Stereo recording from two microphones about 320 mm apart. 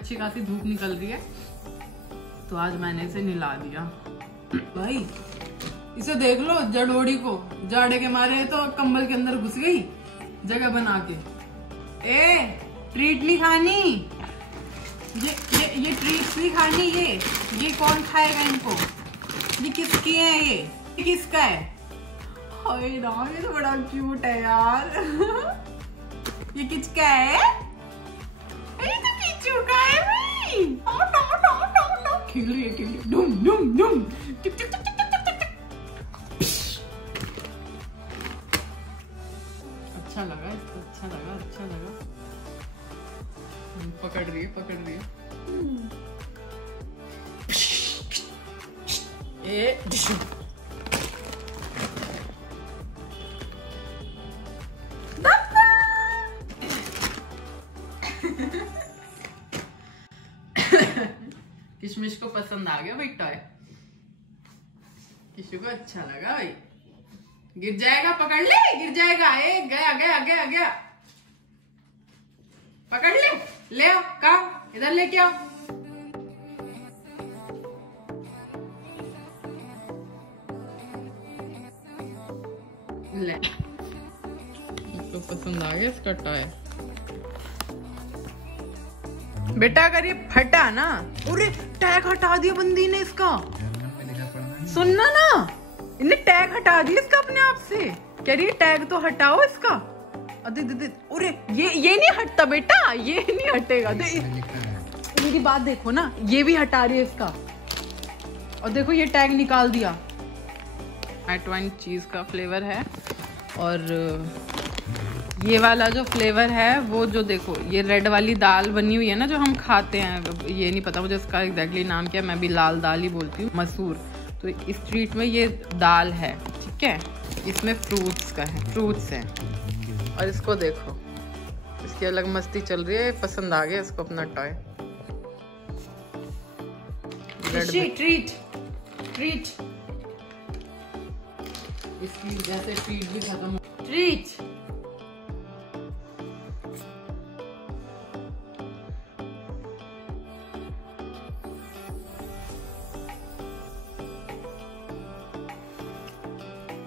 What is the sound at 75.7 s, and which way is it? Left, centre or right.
Music, centre.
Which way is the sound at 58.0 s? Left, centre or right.
Right.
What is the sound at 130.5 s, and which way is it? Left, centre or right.
Speech, centre.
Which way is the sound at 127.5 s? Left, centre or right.
Centre.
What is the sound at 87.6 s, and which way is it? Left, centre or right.
Music, centre.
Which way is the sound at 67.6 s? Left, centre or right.
Right.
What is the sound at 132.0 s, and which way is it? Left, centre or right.
Speech, centre.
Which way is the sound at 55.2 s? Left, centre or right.
Centre.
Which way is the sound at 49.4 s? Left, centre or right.
Right.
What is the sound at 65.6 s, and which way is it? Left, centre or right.
A woman's voice, right.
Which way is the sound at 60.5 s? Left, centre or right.
Right.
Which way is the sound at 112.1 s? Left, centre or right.
Centre.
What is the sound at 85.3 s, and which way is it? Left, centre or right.
Speech, centre.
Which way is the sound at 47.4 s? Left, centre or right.
Right.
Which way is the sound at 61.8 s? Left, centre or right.
Right.